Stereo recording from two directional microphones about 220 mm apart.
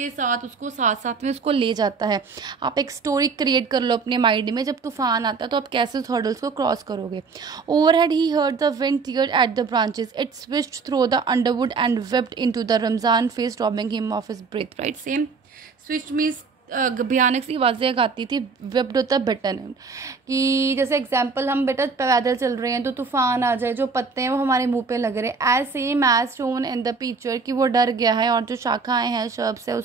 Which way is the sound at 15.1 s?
35° right (ahead or behind).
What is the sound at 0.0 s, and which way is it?
A woman's voice, 35° right (ahead or behind).